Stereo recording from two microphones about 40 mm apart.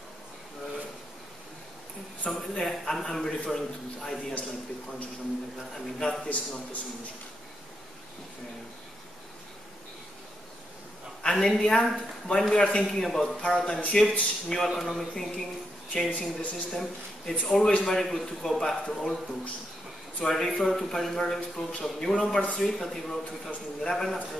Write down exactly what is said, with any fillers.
Uh, so uh, I'm, I'm referring to ideas like bitcoins or something like that. I mean, that is not the solution. Uh, and in the end, when we are thinking about paradigm shifts, new economic thinking, changing the system, it's always very good to go back to old books. So I refer to Perry Merling's books of New Lombard Street that he wrote in two thousand eleven after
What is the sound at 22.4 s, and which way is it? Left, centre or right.
A man's voice, left.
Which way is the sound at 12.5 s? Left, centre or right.
Left.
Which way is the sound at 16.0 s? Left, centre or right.
Centre.